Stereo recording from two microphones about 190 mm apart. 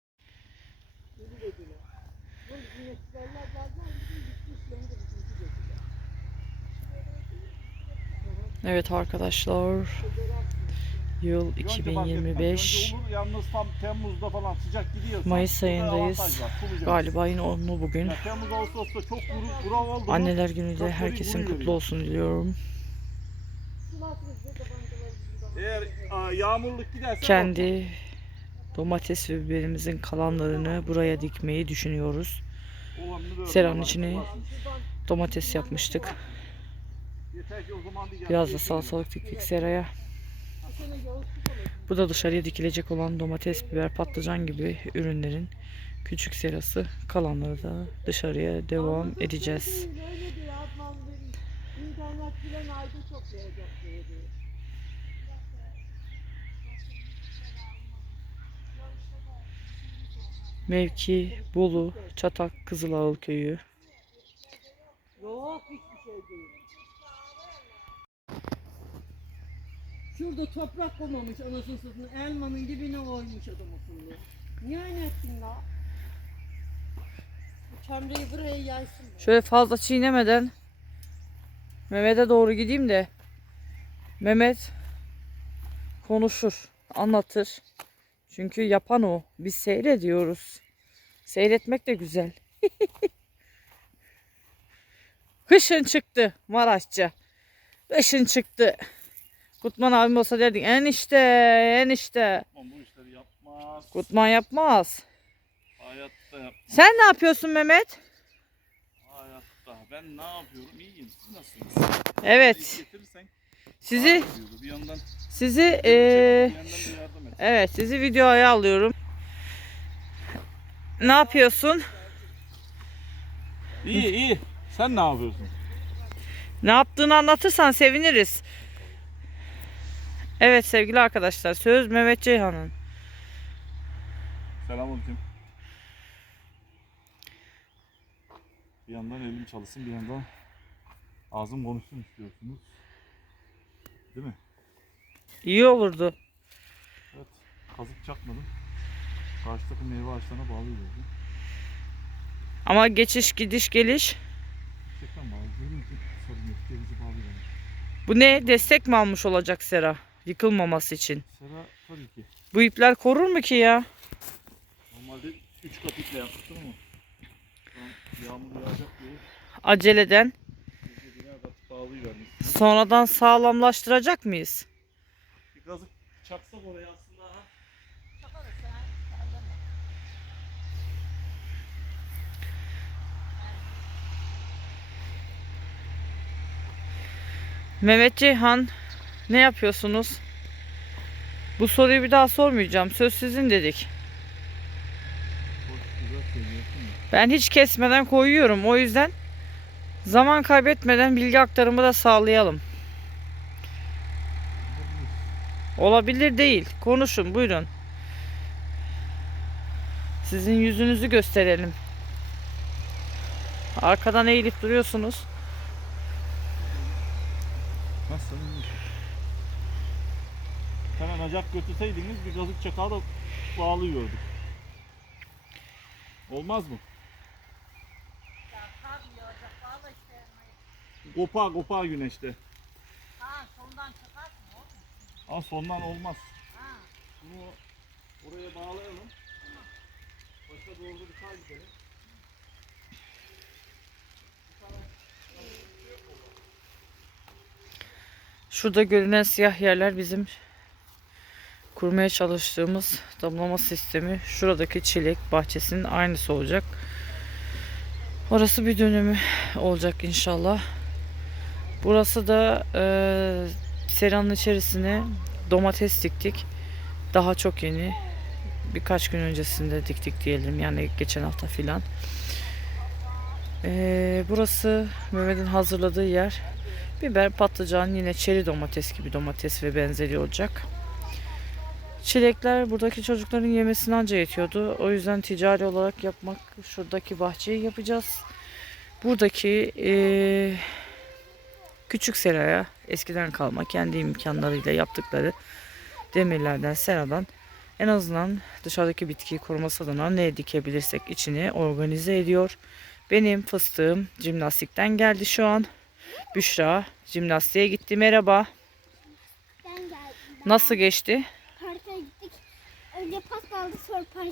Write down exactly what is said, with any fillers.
Evet arkadaşlar. Yıl iki bin yirmi beş. Yalnız tam Temmuz'da falan sıcak gidiyor. Mayıs ayındayız. Galiba yine onlu bugün. Ya, Temmuz Ağustos'ta çok kuru, kuru oldu. Anneler Günü de herkesin kutlu olsun diliyorum. Eğer a, yağmurluk giderse kendi domates ve biberimizin kalanlarını buraya dikmeyi düşünüyoruz. Seranın içine domates yapmıştık. Biraz da salatalık diktik seraya. Bu da dışarıya dikilecek olan domates, biber, patlıcan gibi ürünlerin küçük serası. Kalanları da dışarıya devam edeceğiz. Mevki Bolu, Çatak, Kızılağıl köyü. Yok, hiçbir şey değil. Şurada toprak koymamış anasını satın, elmanın dibine oymuş adam akıllı. Niye öyle ettin la? Bu çamrayı buraya yaysın. Şöyle fazla çiğnemeden Mehmet'e doğru gideyim de Mehmet konuşur, anlatır. Çünkü yapan o. Biz seyrediyoruz. Seyretmek de güzel. Kışın çıktı Maraşça. Kışın çıktı. Kutman abim olsa derdik enişte enişte. Kutman bu işleri yapmaz. Kutman yapmaz. Hayatta yapmaz. Sen ne yapıyorsun Mehmet? Hayatta. Ben ne yapıyorum? İyiyim. Siz nasılsınız? Evet. Sizi bir yandan sizi e, evet sizi videoya alıyorum. Ne yapıyorsun? İyi iyi. Sen ne yapıyorsun? Ne yaptığını anlatırsan seviniriz. Evet sevgili arkadaşlar, söz Mehmet Ceyhan'ın. Selamünaleyküm. Bir yandan elim çalışsın, bir yandan ağzım konuşsun istiyorsunuz. Değil mi? İyi olurdu. Evet, kazık çakmadım. Karşıdaki meyve ağaçlarına bağlıyordum. Ama geçiş gidiş geliş. Gerçekten bağlı. Bu ne? Destek mi almış olacak sera? Yıkılmaması için. Sera tabii ki. Bu ipler korur mu ki ya? Normalde üç kat iple yapmıştım ama yağmur yağacak diye aceleden sonradan sağlamlaştıracak mıyız? Bir kazık çaksak oraya aslında ha. Çakarız sen. Mehmet Ceyhan, ne yapıyorsunuz? Bu soruyu bir daha sormayacağım. Söz sizin dedik. Ben hiç kesmeden koyuyorum. O yüzden zaman kaybetmeden bilgi aktarımı da sağlayalım. Olabilir değil. Konuşun, buyurun. Sizin yüzünüzü gösterelim. Arkadan eğilip duruyorsunuz. Nasıl? Hemen acak götürseydiniz bir kazık çakağı da bağlıyorduk. Olmaz mı? Ya kalmıyor, acak bağla işte. Kopa kopa güneşte. Ha, sondan çakar mı? Ha, sondan olmaz. Ha. Bunu oraya bağlayalım. Başa doğru bir kay gidelim. Şurada görünen siyah yerler bizim kurmaya çalıştığımız damlama sistemi. Şuradaki çilek bahçesinin aynısı olacak. Orası bir dönümü olacak inşallah. Burası da e, seranın içerisine domates diktik. Daha çok yeni. Birkaç gün öncesinde diktik diyelim. Yani geçen hafta filan. E, burası Mehmet'in hazırladığı yer. Biber, patlıcan, yine çeri domates gibi domates ve benzeri olacak. Çilekler buradaki çocukların yemesine anca yetiyordu. O yüzden ticari olarak yapmak, şuradaki bahçeyi yapacağız. Buradaki e, küçük seraya eskiden kalma kendi imkanlarıyla yaptıkları demirlerden, seradan en azından dışarıdaki bitkiyi koruması adına ne dikebilirsek içine organize ediyor. Benim fıstığım jimnastikten geldi şu an. Büşra jimnastiğe gitti. Merhaba. Ben geldim. Ben Nasıl geçti? Parka gittik. Önce pas kaldı, sonra parka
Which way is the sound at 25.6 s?
15° left (ahead or behind).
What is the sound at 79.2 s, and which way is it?
Speech, 5° left (ahead or behind).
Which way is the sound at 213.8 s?
10° right (ahead or behind).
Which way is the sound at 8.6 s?
Centre (ahead or behind).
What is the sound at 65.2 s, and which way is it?
Speech, 25° right (ahead or behind).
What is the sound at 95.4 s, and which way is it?
Speech, 5° left (ahead or behind).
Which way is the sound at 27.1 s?
Centre (ahead or behind).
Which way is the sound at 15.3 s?
5° left (ahead or behind).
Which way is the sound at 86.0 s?
10° left (ahead or behind).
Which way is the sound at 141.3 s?
20° left (ahead or behind).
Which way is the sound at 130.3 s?
5° left (ahead or behind).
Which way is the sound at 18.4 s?
15° right (ahead or behind).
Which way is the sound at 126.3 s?
5° left (ahead or behind).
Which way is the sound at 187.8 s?
5° left (ahead or behind).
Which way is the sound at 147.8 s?
15° left (ahead or behind).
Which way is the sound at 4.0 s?
5° left (ahead or behind).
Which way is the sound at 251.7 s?
Centre (ahead or behind).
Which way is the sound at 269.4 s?
Centre (ahead or behind).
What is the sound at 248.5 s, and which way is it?
Speech, 10° left (ahead or behind).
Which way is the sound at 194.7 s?
70° left (ahead or behind).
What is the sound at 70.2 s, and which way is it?
Speech, 55° left (ahead or behind).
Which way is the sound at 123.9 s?
30° left (ahead or behind).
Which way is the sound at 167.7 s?
Centre (ahead or behind).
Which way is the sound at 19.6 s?
10° left (ahead or behind).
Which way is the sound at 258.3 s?
5° left (ahead or behind).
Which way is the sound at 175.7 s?
Centre (ahead or behind).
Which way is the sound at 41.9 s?
5° left (ahead or behind).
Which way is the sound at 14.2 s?
15° left (ahead or behind).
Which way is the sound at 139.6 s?
5° left (ahead or behind).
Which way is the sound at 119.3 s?
10° left (ahead or behind).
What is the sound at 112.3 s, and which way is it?
Speech, centre (ahead or behind).